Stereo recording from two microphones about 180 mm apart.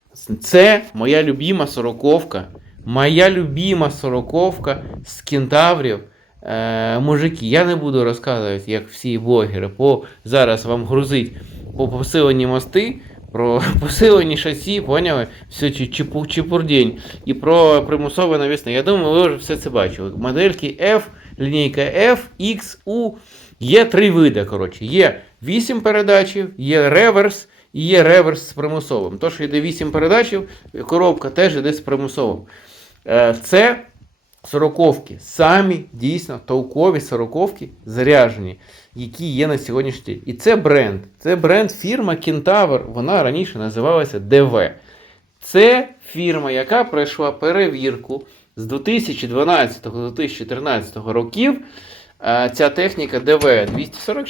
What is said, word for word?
Це моя любима сороковка. Моя любима сороковка з кентаврів. Е, мужики, я не буду розказувати, як всі блогери, по зараз вам грузить по посилені мости, про посилені шасі, поняли? Все чепур, чепурдень. І про примусове навісне. Я думаю, ви вже все це бачили. Модельки F, лінійка F, X, U. Є три види, коротше. Є вісім передачів, є реверс, і є реверс з примусовим. То, що йде вісім передачів, коробка теж йде з примусовим. Це сороковки. Самі дійсно толкові сороковки заряджені, які є на сьогоднішній день. І це бренд. Це бренд фірма Кентавр. Вона раніше називалася ді ве. Це фірма, яка пройшла перевірку з дві тисячі дванадцятого до дві тисячі тринадцятого років. Ця техніка ді ве двісті сорок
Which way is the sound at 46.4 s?
35° left (ahead or behind).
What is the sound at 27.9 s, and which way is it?
Speech, 5° right (ahead or behind).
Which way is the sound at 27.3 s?
30° left (ahead or behind).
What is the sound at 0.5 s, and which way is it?
Speech, centre (ahead or behind).